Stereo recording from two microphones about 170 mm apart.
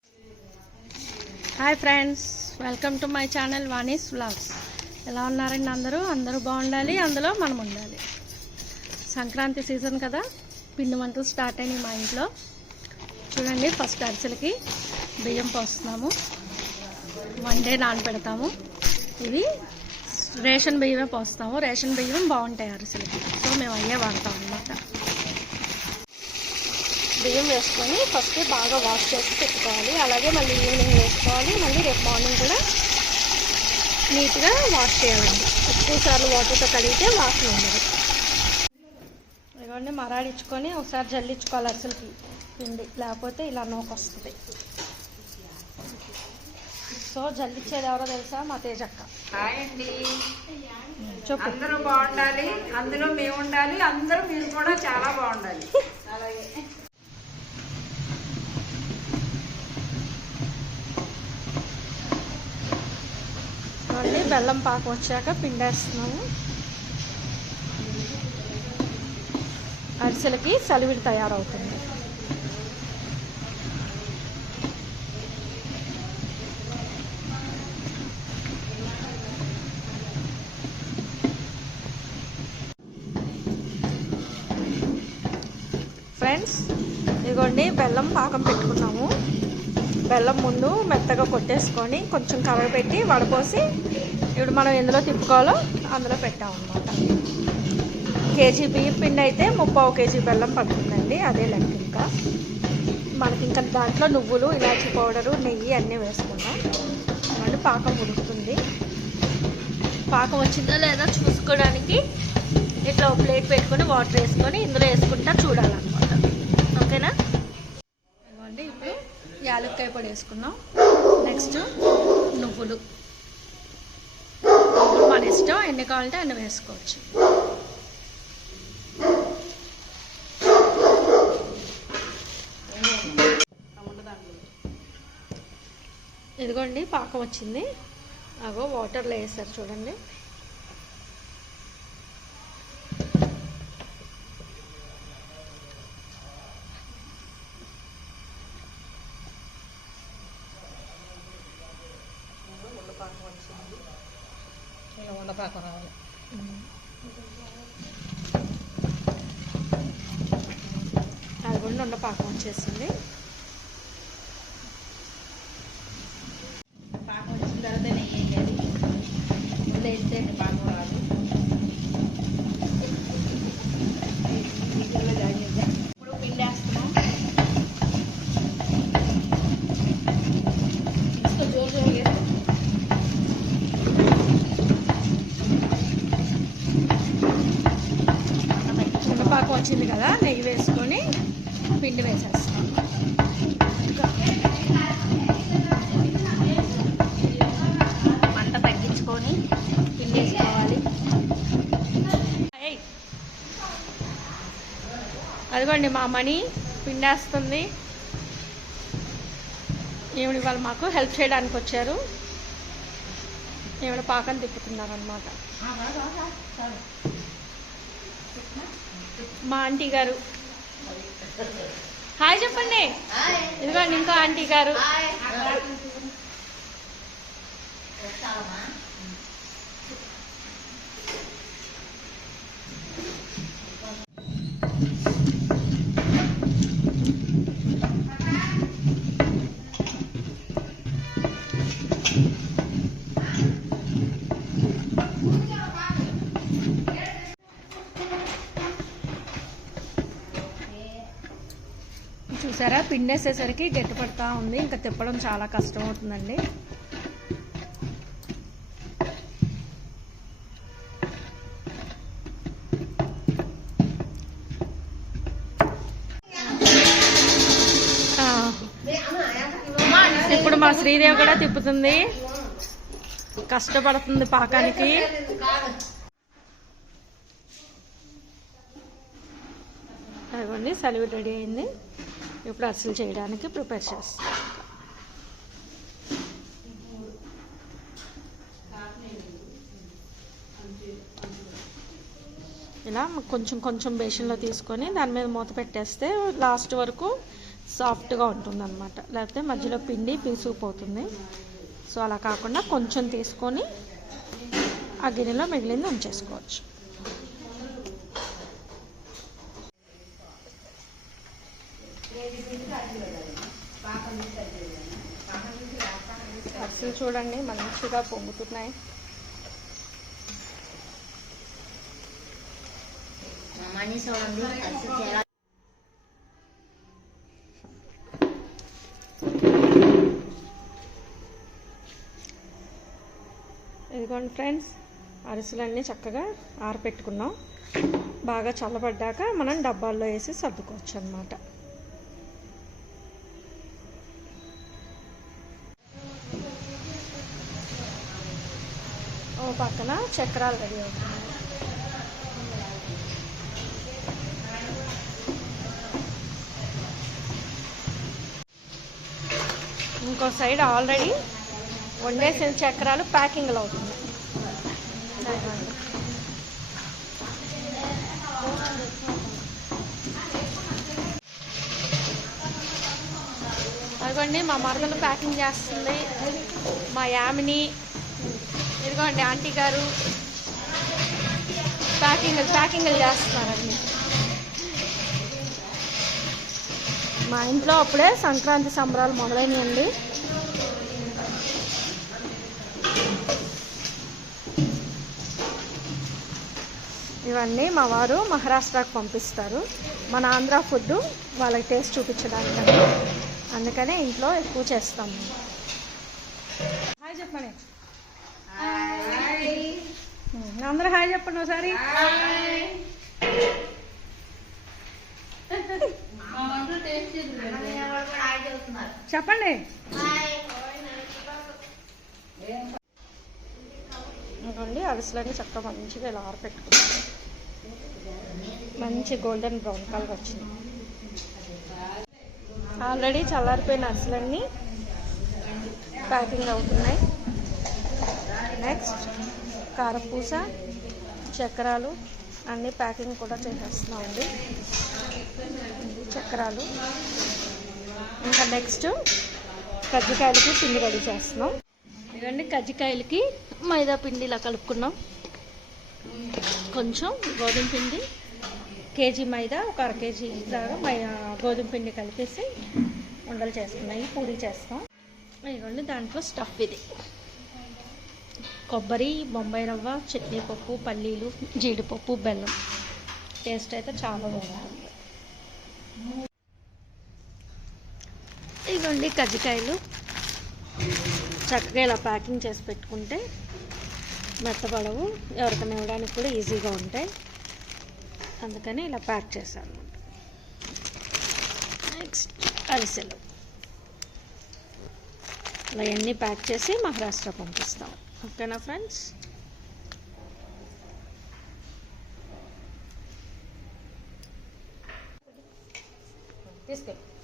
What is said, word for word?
Hi friends, welcome to my channel Vani's vlogs. ఎలా ఉన్నారండి అందరూ? అందరూ బాగుండాలి, అందులో మనం ఉండాలి. సంక్రాంతి సీజన్ కదా, పిండి వంటలు స్టార్ట్ అయినాయి మా ఇంట్లో. చూడండి, ఫస్ట్ అరిసెలకి బియ్యం పోస్తున్నాము, వన్ డే నానబెడతాము. ఇవి రేషన్ బియ్యమే పోస్తాము. రేషన్ బియ్యం బాగుంటాయి అరిసెలకి, సో మేము అయ్యే వాడతాం అన్నమాట. బియ్యం వేసుకొని ఫస్ట్ బాగా వాష్ చేసి పెట్టుకోవాలి. అలాగే మళ్ళీ ఈవినింగ్ వేసుకోవాలి, మళ్ళీ రేపు మార్నింగ్ కూడా నీట్గా వాష్ చేయాలండి. ఎక్కువసార్లు వాటర్తో కడిగితే వాసన ఉండదు. ఇవన్నీ మరాడించుకొని ఒకసారి జల్లించుకోవాలి అరిసెలకి పిండి, లేకపోతే ఇలా నూకొస్తుంది. సో జల్లిచ్చేది ఎవరో తెలుసా? మా తేజక్క. హాయ్ అండి, చెప్పు. అందరూ బాగుండాలి, అందులో మేము ఉండాలి, అందరూ మీరు కూడా చాలా బాగుండాలి. అలాగే మళ్ళీ బెల్లం పాకు వచ్చాక పిండేస్తున్నాము. అరిసెలకి సలివిడి తయారవుతుంది. ఫ్రెండ్స్, ఇదిగోండి బెల్లం పాకం పెట్టుకున్నాము. బెల్లం ముందు మెత్తగా కొట్టేసుకొని కొంచెం కవర్ పెట్టి వడపోసి ఇప్పుడు మనం ఎందులో తిప్పుకోవాలో అందులో పెట్టామన్నమాట. కేజీ బియ్యం పిండి అయితే ముప్పావు కేజీ బెల్లం పడుతుందండి, అదే లెక్క. ఇంకా మనకి ఇంకా దాంట్లో నువ్వులు, ఇలాచీ పౌడరు, నెయ్యి అన్నీ వేసుకున్నాం. మళ్ళీ పాకం ఉడుకుతుంది. పాకం వచ్చిందో లేదా చూసుకోవడానికి ఇట్లా ఒక ప్లేట్ పెట్టుకొని వాటర్ వేసుకొని ఇందులో వేసుకుంటా చూడాలన్నమాట. ఓకేనా? ఇవ్వండి, ఇప్పుడు యాలక్కాయ పొడి వేసుకున్నాం. నెక్స్ట్ నువ్వులు, మన ఇష్టం, ఎన్ని కావాలంటే అన్ని వేసుకోవచ్చు. ఇదిగోండి పాకం వచ్చింది. అగో వాటర్లో వేసారు చూడండి. ఇలా ఉండపాకం రావాలి. అది కూడా ఉండపాకం వచ్చేసింది. పాకం వచ్చిన తర్వాత నెయ్యి వేయాలి. ముందు వేస్తే పాకం రాదు. ఇప్పుడు పిండి వేస్తున్నాం. జోరు జోరు వేస్తాం. పాకం వచ్చింది కదా, నెయ్యి వేసుకొని పిండి వేసేస్తాం. మంట తగ్గించుకొని పిండి వేసుకోవాలి. అదిగోండి మా మణి పిండి వేస్తుంది. ఈవిడ వాళ్ళు మాకు హెల్ప్ చేయడానికి వచ్చారు. ఈవిడ పాకం తిప్పుతున్నారు అన్నమాట. మా ఆంటీ గారు హాయ్ చెప్పండి. ఇదిగోండి ఇంకో ఆంటీ గారు. చూసారా, పిండేసేసరికి గట్టి పడతా ఉంది. ఇంకా తిప్పడం చాలా కష్టం అవుతుందండి. ఇప్పుడు మా శ్రీదేవి కూడా తిప్పుతుంది, కష్టపడుతుంది పాకానికి. అదిగోండి సలివి రెడీ అయింది. ఇప్పుడు అరిసెలు చేయడానికి ప్రిపేర్ చేస్తాం. ఇలా కొంచెం కొంచెం బేషన్లో తీసుకొని దాని మీద మూత పెట్టేస్తే లాస్ట్ వరకు సాఫ్ట్గా ఉంటుంది అనమాట. లేకపోతే మధ్యలో పిండి పీసుకుపోతుంది. సో అలా కాకుండా కొంచెం తీసుకొని ఆ గిన్నెలో మిగిలింది ఉంచేసుకోవచ్చు. అరిసెలు చూడండి మంచిగా పొంగుతున్నాయి. ఇదిగోండి ఫ్రెండ్స్, అరిసెలన్నీ చక్కగా ఆరపెట్టుకున్నాం. బాగా చల్లబడ్డాక మనం డబ్బాల్లో వేసి సర్దుకోవచ్చు అన్నమాట. ఓ పక్కన చక్రాలు రెడీ అవుతున్నాయి. ఇంకో సైడ్ ఆల్రెడీ వండేసిన చక్రాలు ప్యాకింగ్లో అవుతుంది. అదిగోండి మా మరదలు ప్యాకింగ్ చేస్తుంది. మా యామిని, ఇదిగోండి ఆంటీ గారు ప్యాకింగ్ ప్యాకింగ్లు చేస్తున్నారండి. మా ఇంట్లో అప్పుడే సంక్రాంతి సంబరాలు మొదలైనాయండి. ఇవన్నీ మా వారు మహారాష్ట్రకు పంపిస్తారు. మన ఆంధ్ర ఫుడ్ వాళ్ళకి టేస్ట్ చూపించడానికి, అందుకనే ఇంట్లో ఎక్కువ చేస్తాము. హాయ్ చెప్పండి, అందరూ హాయ్ చెప్పండి ఒకసారి. చెప్పండి. ఇదిగోండి అరిసెలన్నీ చక్కగా మంచిగా ఇలా ఆరపెట్టుకున్నాం. మంచి గోల్డెన్ బ్రౌన్ కలర్ వచ్చింది. ఆల్రెడీ చల్లారిపోయిన అరిసెలన్నీ ప్యాకింగ్ అవుతున్నాయి. నెక్స్ట్ కారపూస, చక్రాలు అన్నీ ప్యాకింగ్ కూడా చేసేస్తున్నామండి. చక్రాలు ఇంకా నెక్స్ట్ కజ్జికాయలకి పిండి రెడీ చేస్తున్నాం. ఇదండి కజ్జికాయలకి మైదా పిండి ఇలా కలుపుకున్నాం. కొంచెం గోధుమ పిండి, కేజీ మైదా, ఒక అర కేజీ దాకా మైదా గోధుమ పిండి కలిపేసి ఉండలు చేసుకున్నాయి. పూరీ చేస్తాం. ఇదిగోండి దాంట్లో స్టఫ్ ఇది కొబ్బరి, బొంబాయి రవ్వ, చట్నీ పప్పు, పల్లీలు, జీడిపప్పు, బెల్లం. టేస్ట్ అయితే చాలా బాగుంటుంది. ఇదిగోండి కజ్జికాయలు చక్కగా ఇలా ప్యాకింగ్ చేసి పెట్టుకుంటే మెత్తపడవు, ఎవరికైనా ఇవ్వడానికి కూడా ఈజీగా ఉంటాయి. అందుకని ఇలా ప్యాక్ చేశాను. నెక్స్ట్ అరిసెలు ఇలా అన్నీ ప్యాక్ చేసి మహారాష్ట్ర పంపిస్తాం. ఓకేనా ఫ్రెండ్స్? తీసుకెళ్ళి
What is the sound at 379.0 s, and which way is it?
Speech, centre (ahead or behind).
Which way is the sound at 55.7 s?
Centre (ahead or behind).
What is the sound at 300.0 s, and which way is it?
A woman's voice, 10° right (ahead or behind).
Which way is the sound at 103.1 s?
15° right (ahead or behind).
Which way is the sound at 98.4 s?
5° right (ahead or behind).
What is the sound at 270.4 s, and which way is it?
Speech, 10° right (ahead or behind).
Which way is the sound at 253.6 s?
15° right (ahead or behind).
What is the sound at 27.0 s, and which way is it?
Speech, centre (ahead or behind).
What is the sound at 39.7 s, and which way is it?
Speech, 5° right (ahead or behind).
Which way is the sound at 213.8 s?
5° right (ahead or behind).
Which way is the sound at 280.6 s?
10° right (ahead or behind).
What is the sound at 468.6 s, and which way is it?
Speech, centre (ahead or behind).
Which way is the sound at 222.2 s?
5° right (ahead or behind).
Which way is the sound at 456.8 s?
Centre (ahead or behind).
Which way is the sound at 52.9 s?
5° left (ahead or behind).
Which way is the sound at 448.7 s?
15° right (ahead or behind).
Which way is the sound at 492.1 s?
5° left (ahead or behind).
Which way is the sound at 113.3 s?
10° right (ahead or behind).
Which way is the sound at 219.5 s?
10° right (ahead or behind).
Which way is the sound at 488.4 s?
5° left (ahead or behind).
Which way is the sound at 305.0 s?
5° right (ahead or behind).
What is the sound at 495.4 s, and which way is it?
Speech, centre (ahead or behind).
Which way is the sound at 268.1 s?
10° right (ahead or behind).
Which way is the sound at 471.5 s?
5° left (ahead or behind).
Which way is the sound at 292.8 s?
5° right (ahead or behind).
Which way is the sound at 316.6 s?
10° left (ahead or behind).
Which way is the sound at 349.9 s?
15° right (ahead or behind).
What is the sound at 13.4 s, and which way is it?
A woman's voice, 5° left (ahead or behind).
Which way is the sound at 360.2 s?
5° right (ahead or behind).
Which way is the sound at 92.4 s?
10° right (ahead or behind).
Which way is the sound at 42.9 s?
5° right (ahead or behind).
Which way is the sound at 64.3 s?
15° right (ahead or behind).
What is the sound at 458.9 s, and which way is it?
A woman's voice, centre (ahead or behind).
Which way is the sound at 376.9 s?
Centre (ahead or behind).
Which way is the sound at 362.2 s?
5° right (ahead or behind).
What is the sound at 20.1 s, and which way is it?
A woman's voice, 15° left (ahead or behind).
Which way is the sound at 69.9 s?
20° right (ahead or behind).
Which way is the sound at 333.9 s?
5° left (ahead or behind).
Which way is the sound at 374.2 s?
Centre (ahead or behind).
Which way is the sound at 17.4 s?
5° left (ahead or behind).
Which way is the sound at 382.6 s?
5° right (ahead or behind).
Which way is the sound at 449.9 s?
5° left (ahead or behind).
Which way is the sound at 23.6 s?
5° left (ahead or behind).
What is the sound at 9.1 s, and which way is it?
A woman's voice, 5° left (ahead or behind).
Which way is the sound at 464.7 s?
5° right (ahead or behind).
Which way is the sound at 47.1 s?
5° left (ahead or behind).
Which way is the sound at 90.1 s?
10° right (ahead or behind).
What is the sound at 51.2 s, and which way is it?
A woman's voice, centre (ahead or behind).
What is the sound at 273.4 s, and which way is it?
Speech, 20° right (ahead or behind).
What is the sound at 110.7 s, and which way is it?
Speech, centre (ahead or behind).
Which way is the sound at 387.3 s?
15° right (ahead or behind).